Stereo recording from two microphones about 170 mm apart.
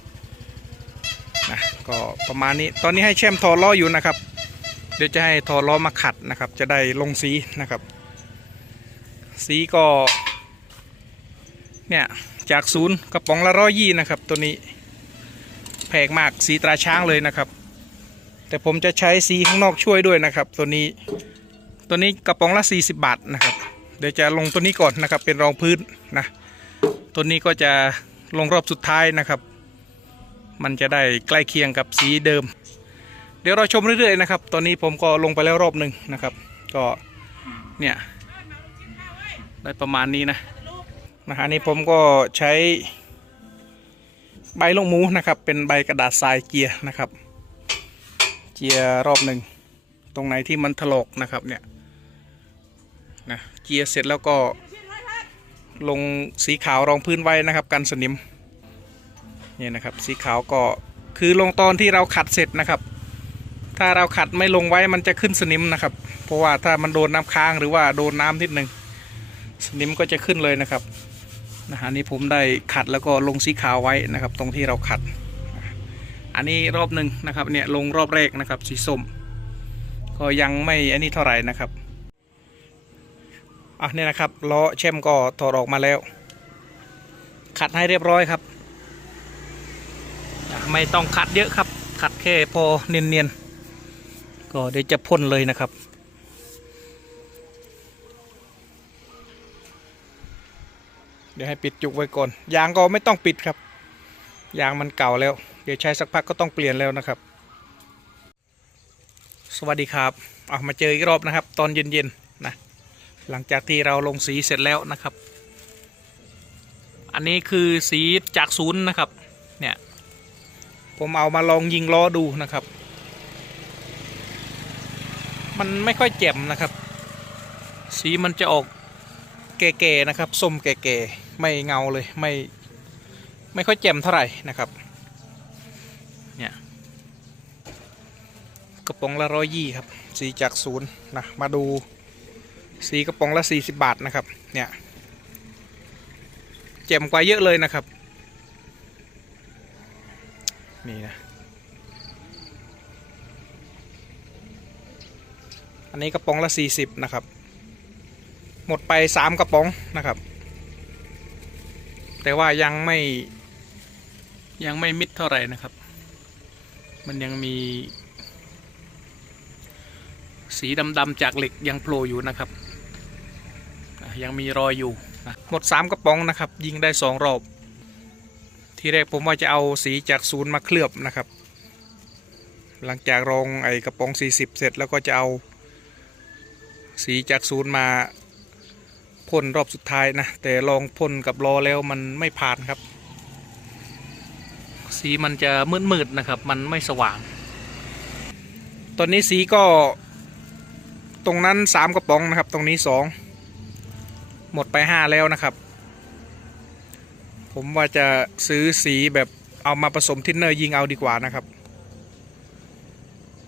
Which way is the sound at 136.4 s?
Centre (ahead or behind).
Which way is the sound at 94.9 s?
5° right (ahead or behind).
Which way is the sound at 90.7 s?
5° right (ahead or behind).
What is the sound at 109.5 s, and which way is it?
Speech, centre (ahead or behind).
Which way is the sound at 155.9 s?
Centre (ahead or behind).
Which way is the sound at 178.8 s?
5° right (ahead or behind).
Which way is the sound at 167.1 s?
5° left (ahead or behind).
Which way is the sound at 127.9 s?
Centre (ahead or behind).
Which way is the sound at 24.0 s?
10° right (ahead or behind).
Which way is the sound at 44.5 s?
10° right (ahead or behind).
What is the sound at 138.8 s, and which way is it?
Speech, centre (ahead or behind).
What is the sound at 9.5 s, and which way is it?
Speech, 15° right (ahead or behind).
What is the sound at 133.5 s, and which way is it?
Speech, 5° right (ahead or behind).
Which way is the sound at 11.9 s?
15° right (ahead or behind).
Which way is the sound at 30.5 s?
5° right (ahead or behind).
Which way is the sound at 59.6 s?
10° right (ahead or behind).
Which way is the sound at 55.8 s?
5° right (ahead or behind).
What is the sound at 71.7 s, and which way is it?
Speech, 10° right (ahead or behind).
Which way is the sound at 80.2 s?
10° right (ahead or behind).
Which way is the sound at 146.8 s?
Centre (ahead or behind).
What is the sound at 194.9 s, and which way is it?
Speech, 10° right (ahead or behind).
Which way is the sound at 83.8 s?
5° right (ahead or behind).